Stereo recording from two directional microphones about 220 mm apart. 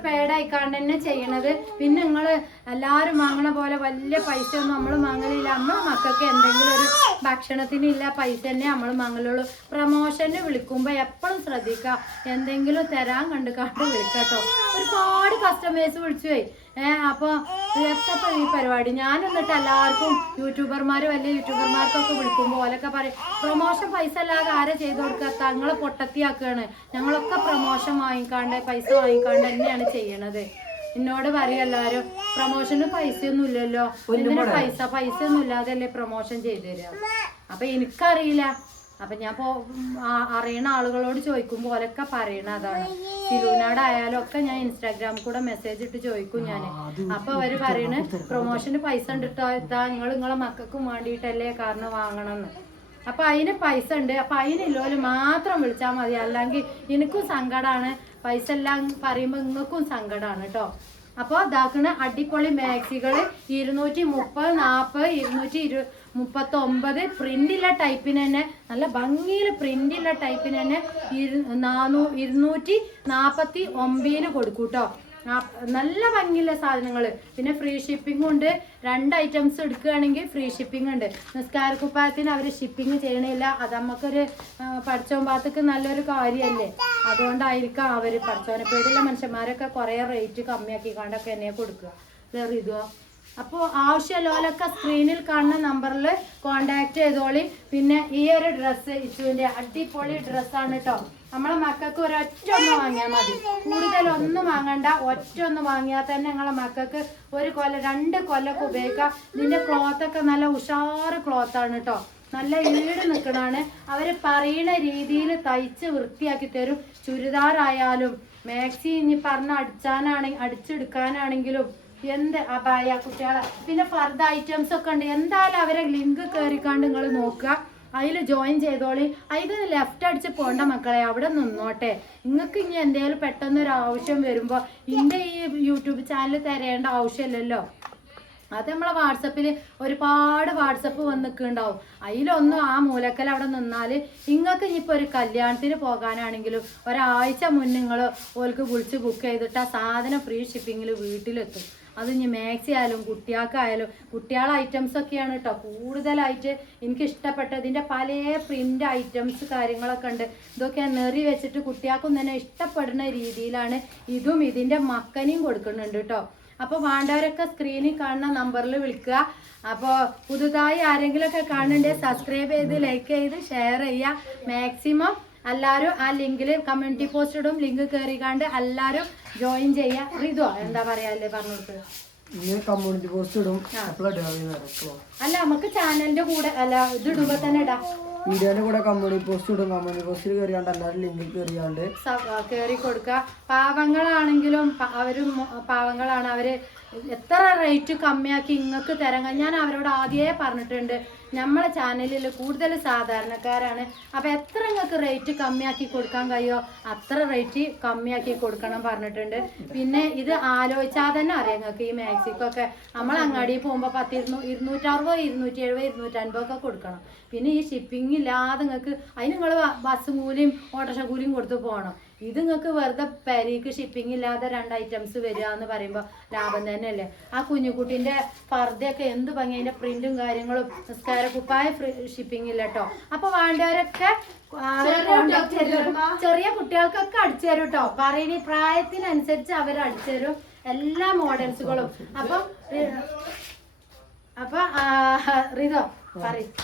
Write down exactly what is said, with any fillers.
പേടായിക്കാണ്ട് തന്നെ ചെയ്യണത്. പിന്നെ നിങ്ങൾ എല്ലാവരും വാങ്ങണ പോലെ വലിയ പൈസ ഒന്നും നമ്മൾ വാങ്ങലില്ല. നമ്മളെ മക്കൾക്ക് എന്തെങ്കിലും ഒരു ഭക്ഷണത്തിനില്ല പൈസ തന്നെ നമ്മൾ വാങ്ങലുള്ളൂ. പ്രമോഷന് വിളിക്കുമ്പോൾ എപ്പോഴും ശ്രദ്ധിക്കുക, എന്തെങ്കിലും തരാൻ കണ്ടു കാണ്ട് വിളിക്കട്ടോ. ഒരുപാട് കസ്റ്റമേഴ്സ് വിളിച്ചു പോയി. ഏഹ് അപ്പോൾ എത്തപ്പോൾ ഈ പരിപാടി ഞാൻ എന്നിട്ട് എല്ലാവർക്കും യൂട്യൂബർമാർ വലിയ യൂട്യൂബർമാർക്കൊക്കെ വിളിക്കുമ്പോൾ ഓലൊക്കെ പറയും പ്രൊമോഷൻ പൈസ അല്ലാതെ ആരെ ചെയ്ത് കൊടുക്കുക, തങ്ങളെ പൊട്ടത്തിയാക്കുകയാണ്, ഞങ്ങളൊക്കെ പ്രൊമോഷൻ വാങ്ങിക്കാണ്ട് പൈസ വാങ്ങിക്കാണ്ട് തന്നെയാണ് ചെയ്യണത്. എന്നോട് പറയും എല്ലാവരും പ്രൊമോഷന് പൈസയൊന്നും ഇല്ലല്ലോ, എന്തിനാ പൈസ പൈസ ഒന്നും ഇല്ലാതെയല്ലേ പ്രൊമോഷൻ ചെയ്തു തരിക. അപ്പൊ എനിക്കറിയില്ല. അപ്പൊ ഞാൻ പോ അറിയണ ആളുകളോട് ചോദിക്കുമ്പോൾ ഓലൊക്കെ പറയണ അതാണ്. സിലൂനാടായാലും ഒക്കെ ഞാൻ ഇൻസ്റ്റാഗ്രാമിൽ കൂടെ മെസ്സേജ് ഇട്ട് ചോദിക്കും ഞാൻ. അപ്പൊ അവര് പറയണ് പ്രൊമോഷന് പൈസ ഉണ്ടിട്ടോ എത്താ നിങ്ങൾ നിങ്ങളെ മക്കൾക്കും വേണ്ടിയിട്ടല്ലേ കാരണം വാങ്ങണമെന്ന്. അപ്പൊ അതിന് പൈസ ഉണ്ട്. അപ്പൊ അതിനില്ലോല് മാത്രം വിളിച്ചാൽ മതി. അല്ലെങ്കിൽ എനിക്കും സങ്കടമാണ്, പൈസ എല്ലാം പറയുമ്പോൾ നിങ്ങൾക്കും സങ്കടമാണ് കേട്ടോ. അപ്പോൾ ഇതാക്കണ അടിപൊളി മാക്സികൾ ഇരുന്നൂറ്റി മുപ്പത് നാൽപ്പത് ഇരുന്നൂറ്റി ഇരു മുപ്പത്തൊമ്പത് പ്രിന്റുള്ള ടൈപ്പിന് തന്നെ നല്ല ഭംഗിയിൽ പ്രിന്റുള്ള ടൈപ്പിന് തന്നെ ഇരു നാനൂ ഇരുന്നൂറ്റി നാൽപ്പത്തി ഒമ്പതിന് കൊടുക്കും കേട്ടോ. നല്ല ഭംഗിയുള്ള സാധനങ്ങൾ. പിന്നെ ഫ്രീ ഷിപ്പിംഗ് ഉണ്ട്. രണ്ട് ഐറ്റംസ് എടുക്കുകയാണെങ്കിൽ ഫ്രീ ഷിപ്പിംഗ് ഉണ്ട്. നിസ്കാര കുപ്പായത്തിന് അവർ ഷിപ്പിംഗ് ചെയ്യണില്ല. അത് നമുക്കൊരു പഠിച്ചോൻ ഭാഗത്തേക്ക് നല്ലൊരു കാര്യമല്ലേ, അതുകൊണ്ടായിരിക്കാം അവർ പഠിച്ചോനെ പേടിയുള്ള മനുഷ്യന്മാരൊക്കെ കുറേ റേറ്റ് കമ്മിയാക്കി കണ്ടൊക്കെ എന്നെ കൊടുക്കുക. വേറെ ഇതോ അപ്പോൾ ആവശ്യമുള്ളവരൊക്കെ സ്ക്രീനിൽ കാണുന്ന നമ്പറിൽ കോണ്ടാക്ട് ചെയ്തോളി. പിന്നെ ഈ ഒരു ഡ്രസ്സ് ഇച്ചുവിൻ്റെ അടിപൊളി ഡ്രസ്സാണ് കേട്ടോ. നമ്മളെ മക്കൾക്ക് ഒരൊറ്റ ഒന്ന് വാങ്ങിയാൽ മതി, കൂടുതലൊന്നും വാങ്ങണ്ട. ഒറ്റ ഒന്ന് വാങ്ങിയാൽ തന്നെ നിങ്ങളെ മക്കൾക്ക് ഒരു കൊല്ലം രണ്ട് കൊല്ലമൊക്കെ ഉപയോഗിക്കാം. ഇതിൻ്റെ ക്ലോത്തൊക്കെ നല്ല ഉഷാറ് ക്ലോത്താണ് കേട്ടോ, നല്ല ഈട് നിൽക്കണതാണ്. അവർ പറയുന്ന രീതിയിൽ തയ്ച്ച് വൃത്തിയാക്കി തരും. ചുരിദാറായാലും മാക്സി ഇനി പറഞ്ഞ അടിച്ചാനാണെങ്കിൽ അടിച്ചെടുക്കാനാണെങ്കിലും എന്ത് അപായ കുട്ടികളെ. പിന്നെ ഫർദ ഐറ്റംസ് ഒക്കെ ഉണ്ട്. എന്തായാലും അവരെ ലിങ്ക് കയറിക്കാണ്ട് നിങ്ങൾ നോക്കുക, അതിൽ ജോയിൻ ചെയ്തോളി. അതിൽ ലെഫ്റ്റ് അടിച്ച് പോകേണ്ട മക്കളെ, അവിടെ നിന്നോട്ടെ. നിങ്ങൾക്ക് ഇനി എന്തെങ്കിലും പെട്ടെന്നൊരു ആവശ്യം വരുമ്പോൾ എൻ്റെ ഈ യൂട്യൂബ് ചാനൽ തരേണ്ട ആവശ്യമില്ലല്ലോ. അത് നമ്മളെ വാട്സപ്പിൽ ഒരുപാട് വാട്സപ്പ് വന്ന് നിൽക്കുന്നുണ്ടാവും. അതിലൊന്നും ആ മൂലക്കൽ അവിടെ നിന്നാൽ നിങ്ങൾക്ക് ഇനിയിപ്പോൾ ഒരു കല്യാണത്തിന് പോകാനാണെങ്കിലും ഒരാഴ്ച മുന്നേ നിങ്ങൾ ഓൾക്ക് വിളിച്ച് ബുക്ക് ചെയ്തിട്ട് ആ സാധനം ഫ്രീ ഷിപ്പിങ്ങിൽ വീട്ടിലെത്തും. അത് ഇനി മാക്സി ആയാലും കുട്ടികൾക്കായാലും കുട്ടികളെ ഐറ്റംസ് ഒക്കെയാണ് കേട്ടോ കൂടുതലായിട്ട് എനിക്ക് ഇഷ്ടപ്പെട്ടത്. ഇതിൻ്റെ പല പ്രിൻ്റ് ഐറ്റംസ് കാര്യങ്ങളൊക്കെ ഉണ്ട്. ഇതൊക്കെ നെറി വെച്ചിട്ട് കുട്ടികൾക്കും തന്നെ ഇഷ്ടപ്പെടുന്ന രീതിയിലാണ് ഇതും ഇതിൻ്റെ മക്കനെയും കൊടുക്കുന്നുണ്ട് കേട്ടോ. അപ്പോൾ വേണ്ടവരൊക്കെ സ്ക്രീനിൽ കാണുന്ന നമ്പറിൽ വിളിക്കുക. അപ്പോൾ പുതുതായി ആരെങ്കിലുമൊക്കെ കാണുന്നുണ്ടെങ്കിൽ സബ്സ്ക്രൈബ് ചെയ്ത് ലൈക്ക് ചെയ്ത് ഷെയർ ചെയ്യുക. മാക്സിമം എല്ലാവരും ആ ലിങ്കിൽ കമ്മ്യൂണിറ്റി പോസ്റ്റ് ഇടും, ലിങ്ക് കയറിക്കാണ്ട് എല്ലാവരും ജോയിൻ ചെയ്യുക. ഇതോ എന്താ പറയാല്ലേ പറഞ്ഞു കൊടുക്കുക. കമ്മ്യൂണിറ്റി പോസ്റ്റ് ഇടും. അല്ല നമുക്ക് ചാനലിന്റെ കൂടെ അല്ല ഇത് ഇടുമ്പോ തന്നെ ഇടാം. വീഡിയോന്റെ കൂടെ കമ്മ്യൂണിറ്റി പോസ്റ്റ് ഇടും. കമ്മ്യൂണിറ്റി പോസ്റ്റിൽ കയറിയാണ്ട് എല്ലാവരും ലിങ്കിൽ കയറിയാണ്ട് കയറി കൊടുക്കുക. പാവങ്ങളാണെങ്കിലും അവരും പാവങ്ങളാണ്. അവര് എത്ര റേറ്റ് കമ്മിയാക്കി ഇങ്ങക്ക് തരാൻ ഞാൻ അവരോട് ആദ്യമേ പറഞ്ഞിട്ടുണ്ട്. നമ്മളെ ചാനലിൽ കൂടുതൽ സാധാരണക്കാരാണ്. അപ്പോൾ എത്ര നിങ്ങൾക്ക് റേറ്റ് കമ്മിയാക്കി കൊടുക്കാൻ കഴിയുമോ അത്ര റേറ്റ് കമ്മിയാക്കി കൊടുക്കണം പറഞ്ഞിട്ടുണ്ട്. പിന്നെ ഇത് ആലോചിച്ചാൽ തന്നെ അറിയാം നിങ്ങൾക്ക് ഈ മാക്സിക്കൊക്കെ നമ്മൾ അങ്ങാടിയിൽ പോകുമ്പോൾ പത്ത് ഇരുന്നൂ ഇരുന്നൂറ്ററുപത് ഇരുന്നൂറ്റി എഴുപത് ഇരുന്നൂറ്റൻപതൊക്കെ കൊടുക്കണം. പിന്നെ ഈ ഷിപ്പിംഗ് ഇല്ലാതെ നിങ്ങൾക്ക് അതിന് നിങ്ങൾ ബസ് കൂലിയും ഓട്ടോറിക്ഷ കൂലിയും കൊടുത്ത് പോകണം. ഇത് നിങ്ങൾക്ക് വെറുതെ പെരീക്ക് ഷിപ്പിംഗ് ഇല്ലാതെ രണ്ട് ഐറ്റംസ് വരിക എന്ന് പറയുമ്പോൾ ലാഭം തന്നെയല്ലേ. ആ കുഞ്ഞുകുട്ടീൻ്റെ ഫർദയൊക്കെ എന്ത് ഭംഗി, അതിൻ്റെ പ്രിന്റും കാര്യങ്ങളും നിസ്കാര കുപ്പായ ഫ്രീ ഷിപ്പിംഗ് ഇല്ല കേട്ടോ. അപ്പോൾ വേണ്ടവരൊക്കെ അവരെ കോണ്ടാക്ട് ചെയ്തു. ചെറിയ കുട്ടികൾക്കൊക്കെ അടിച്ചു തരും കേട്ടോ. പറയുന്ന പ്രായത്തിനനുസരിച്ച് അവർ അടിച്ചു തരും എല്ലാ മോഡൽസുകളും. അപ്പം അപ്പൊ റിതോ പറയും.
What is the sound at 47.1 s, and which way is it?
A woman's voice, centre (ahead or behind).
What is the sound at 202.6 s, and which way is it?
A woman's voice, centre (ahead or behind).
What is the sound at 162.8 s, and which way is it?
A woman's voice, centre (ahead or behind).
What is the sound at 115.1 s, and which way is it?
A woman's voice, 5° left (ahead or behind).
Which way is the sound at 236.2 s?
Centre (ahead or behind).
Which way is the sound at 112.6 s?
15° right (ahead or behind).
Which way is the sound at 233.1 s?
5° right (ahead or behind).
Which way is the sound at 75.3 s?
Centre (ahead or behind).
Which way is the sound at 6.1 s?
5° left (ahead or behind).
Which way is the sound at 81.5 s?
Centre (ahead or behind).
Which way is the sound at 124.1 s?
Centre (ahead or behind).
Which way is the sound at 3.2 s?
5° left (ahead or behind).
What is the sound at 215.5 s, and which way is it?
A woman's voice, centre (ahead or behind).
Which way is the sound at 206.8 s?
Centre (ahead or behind).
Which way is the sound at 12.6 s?
Centre (ahead or behind).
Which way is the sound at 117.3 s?
Centre (ahead or behind).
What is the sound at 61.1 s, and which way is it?
A woman's voice, centre (ahead or behind).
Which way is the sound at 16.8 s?
Centre (ahead or behind).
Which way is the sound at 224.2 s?
Centre (ahead or behind).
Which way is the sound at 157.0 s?
Centre (ahead or behind).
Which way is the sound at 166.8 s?
Centre (ahead or behind).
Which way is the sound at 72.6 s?
Centre (ahead or behind).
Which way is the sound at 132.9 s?
Centre (ahead or behind).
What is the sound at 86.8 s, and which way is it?
A child's voice, 15° right (ahead or behind).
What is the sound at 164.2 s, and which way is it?
A woman's voice, centre (ahead or behind).